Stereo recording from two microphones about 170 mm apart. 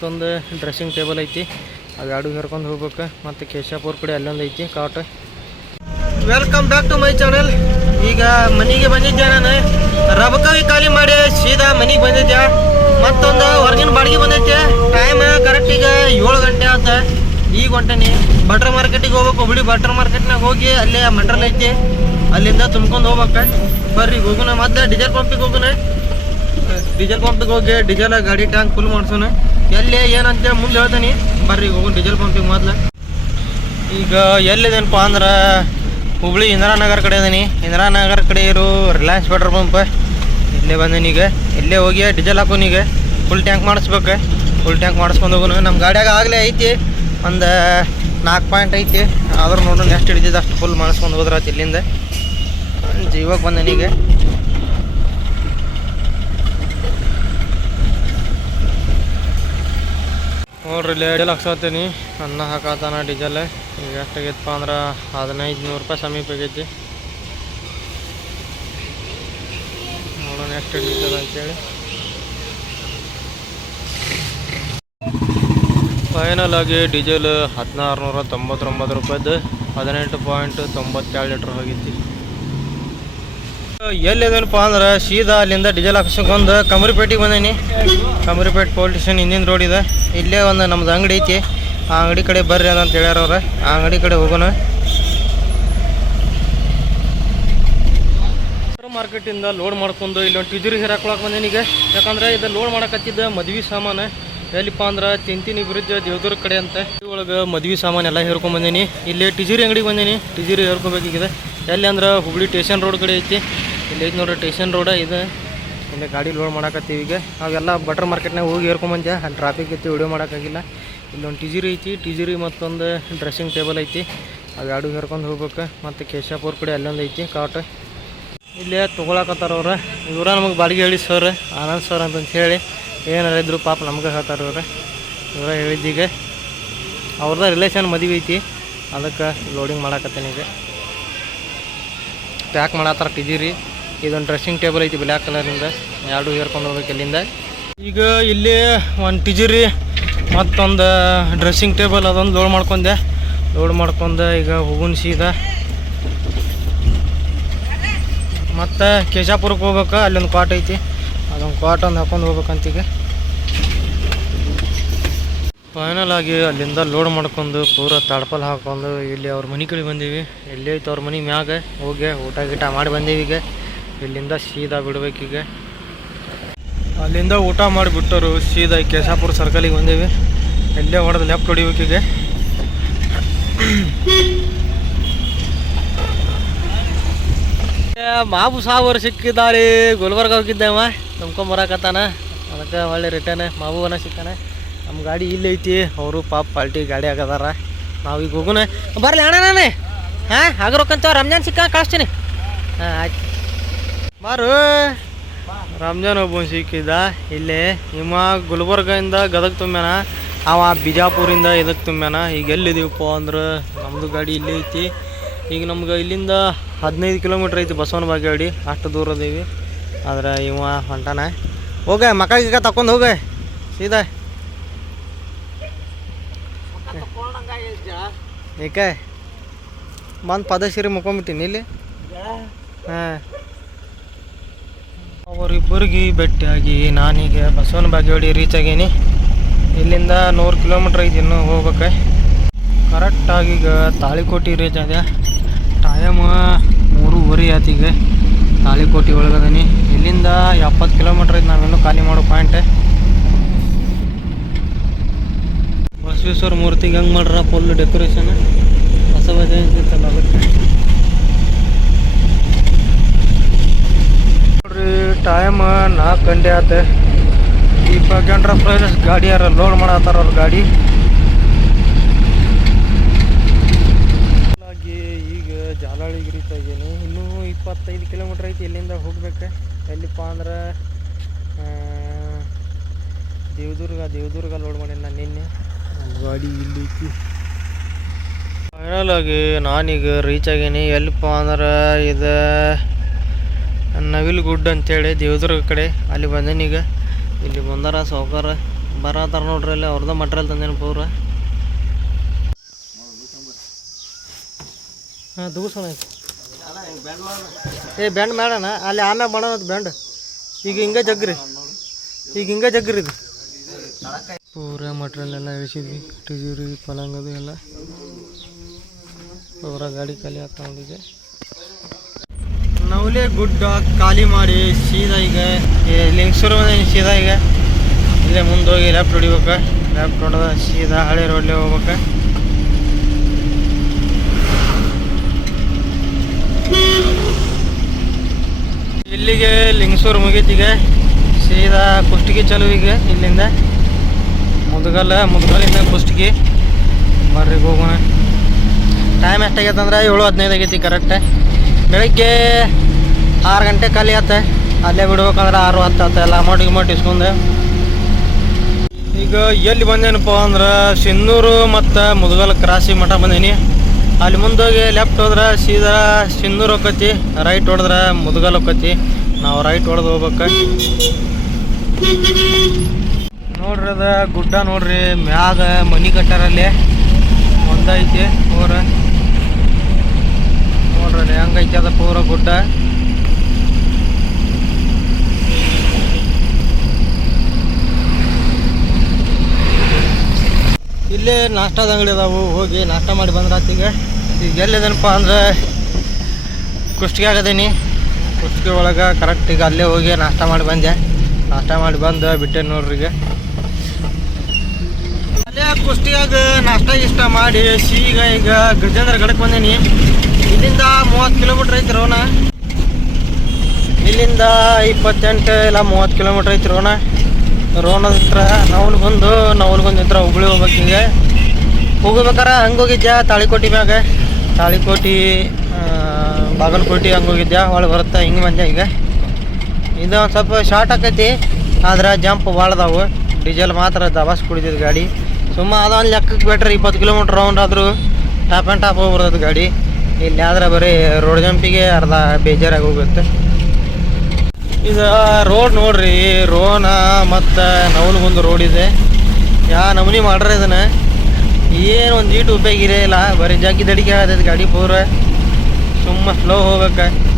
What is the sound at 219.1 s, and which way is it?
Speech, 30° left (ahead or behind).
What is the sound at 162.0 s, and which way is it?
Speech, 15° right (ahead or behind).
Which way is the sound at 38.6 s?
25° left (ahead or behind).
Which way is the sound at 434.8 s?
5° left (ahead or behind).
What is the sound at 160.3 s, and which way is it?
Speech, centre (ahead or behind).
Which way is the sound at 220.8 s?
20° left (ahead or behind).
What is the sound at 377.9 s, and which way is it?
Speech, 5° left (ahead or behind).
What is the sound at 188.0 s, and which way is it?
Speech, centre (ahead or behind).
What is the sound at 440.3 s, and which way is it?
Speech, 5° left (ahead or behind).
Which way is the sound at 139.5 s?
5° right (ahead or behind).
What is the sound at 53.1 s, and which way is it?
Speech, 10° left (ahead or behind).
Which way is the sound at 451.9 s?
15° right (ahead or behind).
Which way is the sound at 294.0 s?
Centre (ahead or behind).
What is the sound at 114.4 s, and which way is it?
Speech, 5° left (ahead or behind).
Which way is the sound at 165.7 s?
5° left (ahead or behind).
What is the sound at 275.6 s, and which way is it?
Speech, 10° left (ahead or behind).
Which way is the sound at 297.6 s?
20° right (ahead or behind).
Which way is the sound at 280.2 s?
15° left (ahead or behind).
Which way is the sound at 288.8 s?
5° left (ahead or behind).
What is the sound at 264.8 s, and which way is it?
Vehicle, 10° left (ahead or behind).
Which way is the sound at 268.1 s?
10° left (ahead or behind).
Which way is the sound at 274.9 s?
10° left (ahead or behind).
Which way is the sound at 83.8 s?
5° left (ahead or behind).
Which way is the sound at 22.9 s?
Centre (ahead or behind).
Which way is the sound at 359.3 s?
10° left (ahead or behind).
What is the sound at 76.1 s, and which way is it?
Speech, centre (ahead or behind).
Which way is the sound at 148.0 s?
20° right (ahead or behind).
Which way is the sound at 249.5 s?
10° left (ahead or behind).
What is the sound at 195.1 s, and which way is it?
Speech, 25° left (ahead or behind).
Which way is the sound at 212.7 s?
15° right (ahead or behind).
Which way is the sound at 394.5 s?
5° left (ahead or behind).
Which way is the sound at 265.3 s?
Centre (ahead or behind).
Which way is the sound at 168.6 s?
5° left (ahead or behind).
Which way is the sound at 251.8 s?
5° left (ahead or behind).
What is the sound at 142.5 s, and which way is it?
Speech, centre (ahead or behind).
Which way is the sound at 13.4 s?
Centre (ahead or behind).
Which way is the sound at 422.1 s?
5° left (ahead or behind).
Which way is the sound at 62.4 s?
Centre (ahead or behind).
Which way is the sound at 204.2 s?
10° left (ahead or behind).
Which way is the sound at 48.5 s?
20° left (ahead or behind).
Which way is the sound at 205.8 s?
5° left (ahead or behind).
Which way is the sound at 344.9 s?
10° left (ahead or behind).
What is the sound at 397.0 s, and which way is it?
Speech, 5° left (ahead or behind).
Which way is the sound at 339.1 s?
5° left (ahead or behind).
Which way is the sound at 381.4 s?
Centre (ahead or behind).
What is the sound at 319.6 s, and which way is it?
Cricket, centre (ahead or behind).